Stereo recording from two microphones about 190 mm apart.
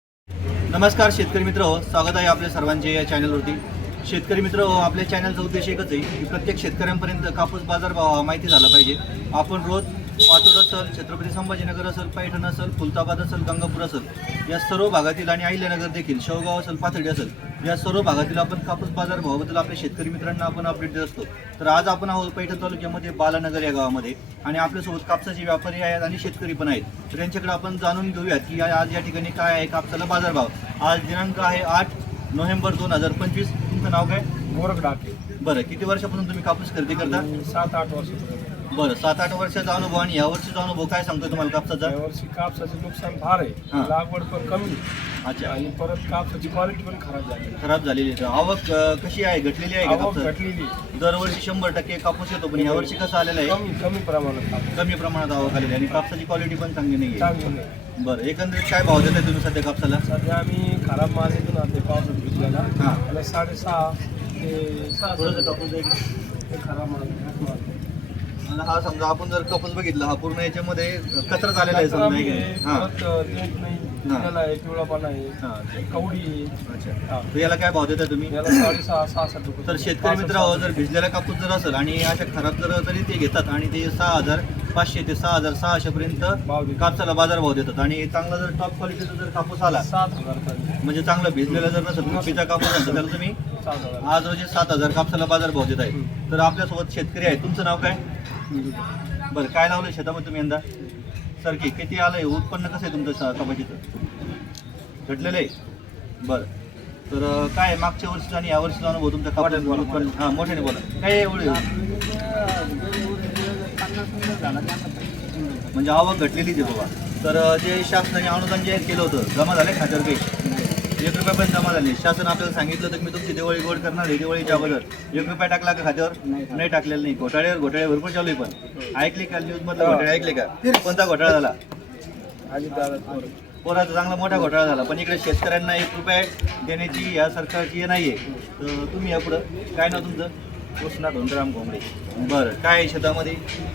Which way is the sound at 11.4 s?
5° right (ahead or behind).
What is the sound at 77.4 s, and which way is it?
Speech, 5° right (ahead or behind).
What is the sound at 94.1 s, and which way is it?
Speech, 5° right (ahead or behind).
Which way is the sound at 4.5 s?
5° right (ahead or behind).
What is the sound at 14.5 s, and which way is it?
Speech, 5° right (ahead or behind).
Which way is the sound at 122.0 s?
10° right (ahead or behind).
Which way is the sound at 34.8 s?
Centre (ahead or behind).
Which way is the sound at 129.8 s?
5° right (ahead or behind).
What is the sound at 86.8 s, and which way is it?
Speech, 5° right (ahead or behind).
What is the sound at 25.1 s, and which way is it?
Speech, centre (ahead or behind).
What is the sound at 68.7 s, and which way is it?
Speech, 5° right (ahead or behind).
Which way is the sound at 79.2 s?
5° right (ahead or behind).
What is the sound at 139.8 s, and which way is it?
Speech, 5° right (ahead or behind).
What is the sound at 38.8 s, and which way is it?
Speech, 5° right (ahead or behind).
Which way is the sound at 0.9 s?
5° right (ahead or behind).